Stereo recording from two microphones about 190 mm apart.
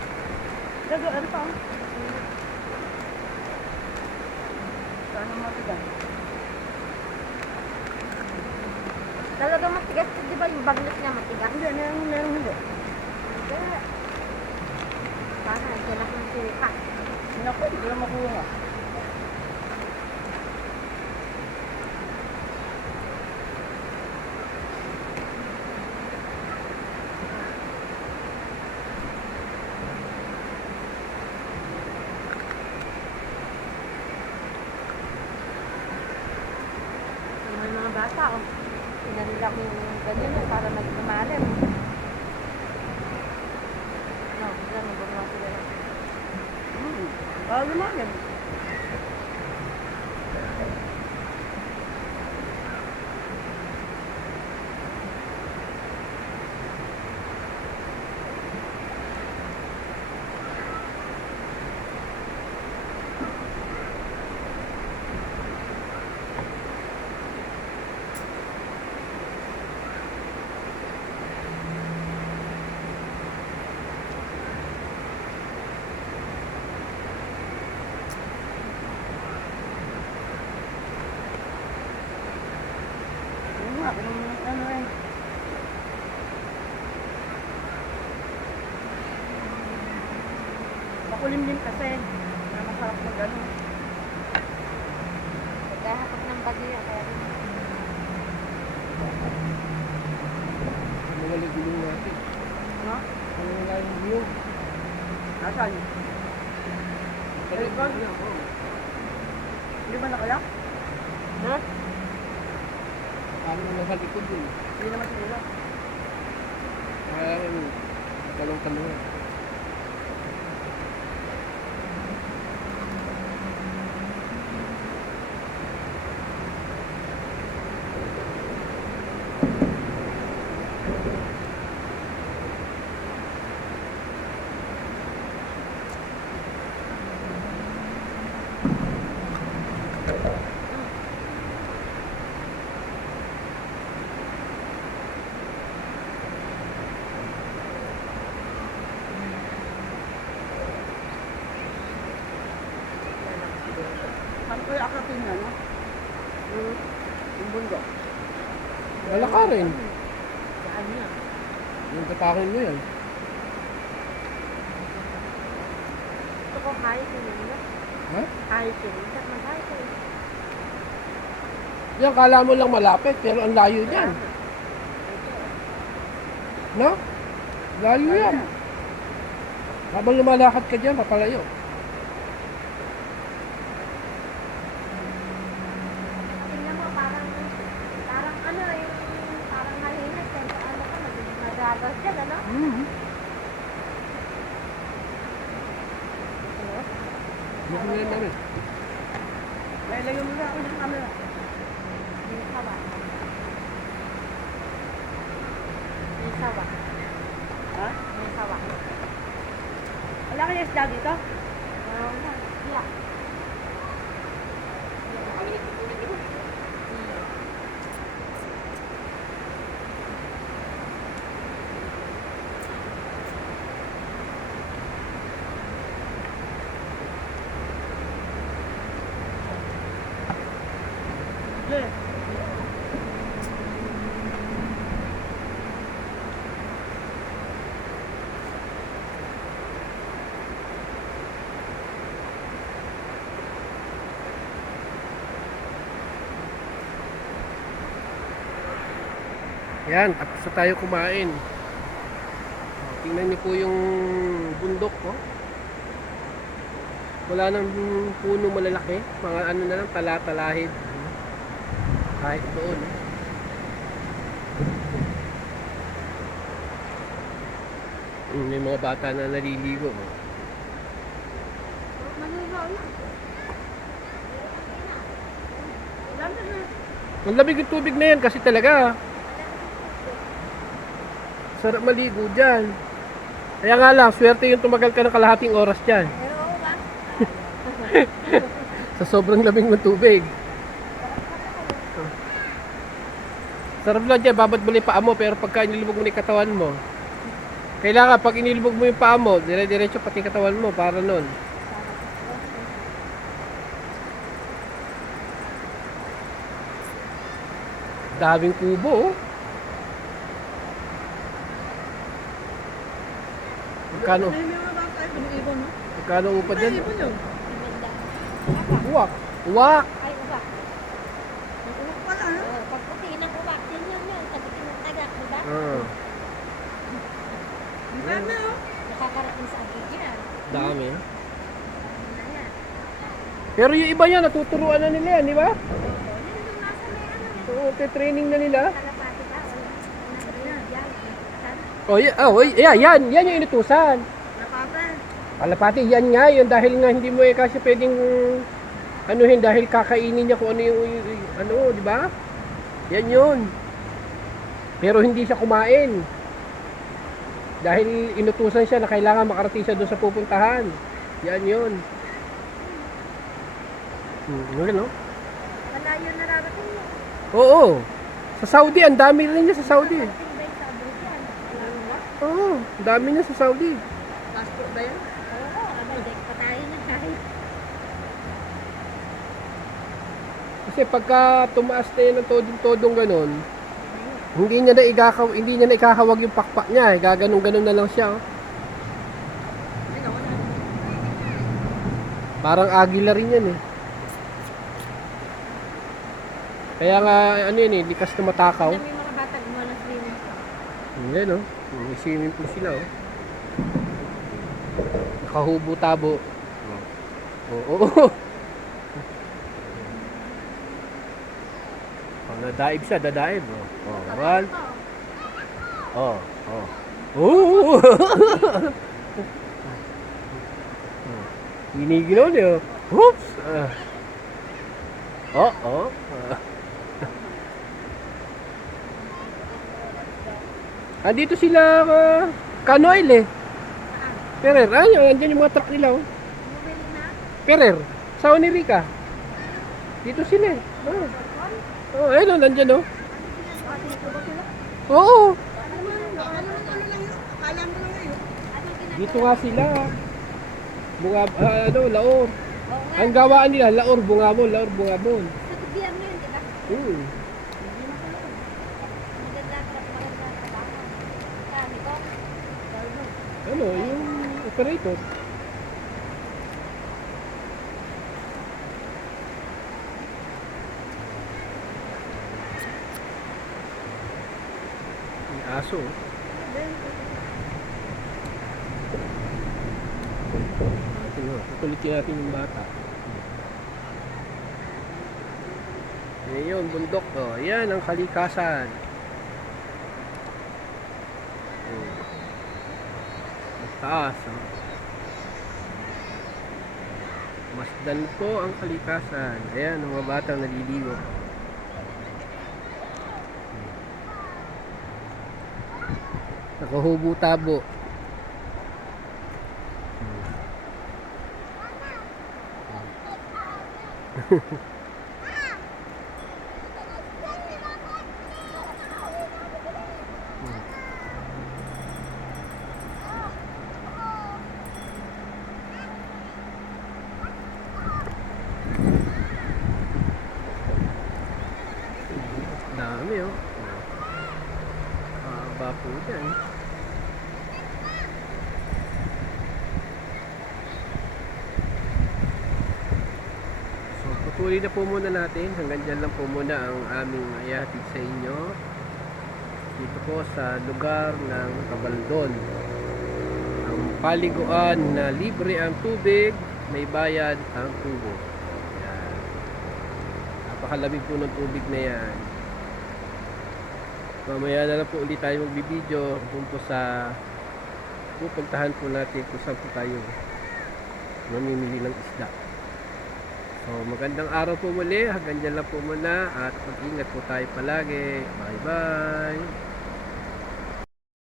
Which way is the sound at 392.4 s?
20° right (ahead or behind).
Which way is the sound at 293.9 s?
5° right (ahead or behind).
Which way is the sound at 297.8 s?
Centre (ahead or behind).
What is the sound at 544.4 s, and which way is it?
Speech, 5° right (ahead or behind).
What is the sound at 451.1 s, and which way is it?
Speech, 35° right (ahead or behind).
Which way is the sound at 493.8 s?
10° right (ahead or behind).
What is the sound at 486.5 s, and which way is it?
Speech, 10° right (ahead or behind).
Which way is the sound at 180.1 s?
40° left (ahead or behind).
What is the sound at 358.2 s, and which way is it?
Speech, centre (ahead or behind).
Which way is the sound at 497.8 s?
10° right (ahead or behind).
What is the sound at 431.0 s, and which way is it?
Speech, 15° right (ahead or behind).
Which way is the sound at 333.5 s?
10° right (ahead or behind).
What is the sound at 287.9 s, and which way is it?
Speech, 5° right (ahead or behind).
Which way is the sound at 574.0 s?
10° right (ahead or behind).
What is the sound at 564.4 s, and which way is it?
Speech, 10° right (ahead or behind).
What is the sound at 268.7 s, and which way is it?
Speech, centre (ahead or behind).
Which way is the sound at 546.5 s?
5° right (ahead or behind).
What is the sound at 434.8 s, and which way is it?
Speech, 35° right (ahead or behind).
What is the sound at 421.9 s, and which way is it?
Speech, 10° right (ahead or behind).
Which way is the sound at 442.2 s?
35° right (ahead or behind).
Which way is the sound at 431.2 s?
Centre (ahead or behind).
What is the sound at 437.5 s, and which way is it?
Speech, 35° right (ahead or behind).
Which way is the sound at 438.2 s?
5° right (ahead or behind).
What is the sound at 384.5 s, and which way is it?
Speech, 15° right (ahead or behind).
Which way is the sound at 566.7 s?
5° right (ahead or behind).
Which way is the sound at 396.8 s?
25° right (ahead or behind).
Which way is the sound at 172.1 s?
35° left (ahead or behind).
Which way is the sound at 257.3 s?
5° right (ahead or behind).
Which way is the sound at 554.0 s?
10° right (ahead or behind).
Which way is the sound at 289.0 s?
20° right (ahead or behind).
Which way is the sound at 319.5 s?
15° right (ahead or behind).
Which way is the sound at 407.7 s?
5° right (ahead or behind).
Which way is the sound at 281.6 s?
15° right (ahead or behind).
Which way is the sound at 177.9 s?
45° left (ahead or behind).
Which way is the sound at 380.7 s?
25° right (ahead or behind).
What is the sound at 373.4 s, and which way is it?
Speech, 15° right (ahead or behind).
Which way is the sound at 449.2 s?
30° right (ahead or behind).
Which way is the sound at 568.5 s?
5° right (ahead or behind).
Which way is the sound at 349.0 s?
Centre (ahead or behind).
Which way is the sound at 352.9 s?
15° right (ahead or behind).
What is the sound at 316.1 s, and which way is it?
Speech, 15° right (ahead or behind).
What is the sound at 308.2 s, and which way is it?
Speech, 5° right (ahead or behind).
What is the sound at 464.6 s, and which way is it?
Speech, 35° right (ahead or behind).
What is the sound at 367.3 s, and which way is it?
Speech, 15° right (ahead or behind).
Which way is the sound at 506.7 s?
15° right (ahead or behind).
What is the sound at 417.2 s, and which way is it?
Speech, 10° right (ahead or behind).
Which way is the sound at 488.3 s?
Centre (ahead or behind).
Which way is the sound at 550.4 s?
10° right (ahead or behind).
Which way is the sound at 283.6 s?
10° right (ahead or behind).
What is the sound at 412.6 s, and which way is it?
Speech, 10° right (ahead or behind).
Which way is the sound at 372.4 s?
15° right (ahead or behind).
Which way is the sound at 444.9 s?
25° right (ahead or behind).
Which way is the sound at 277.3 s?
5° right (ahead or behind).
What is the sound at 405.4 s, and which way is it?
Speech, 5° right (ahead or behind).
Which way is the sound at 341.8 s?
15° right (ahead or behind).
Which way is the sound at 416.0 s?
10° right (ahead or behind).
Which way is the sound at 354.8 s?
5° left (ahead or behind).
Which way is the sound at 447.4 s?
60° right (ahead or behind).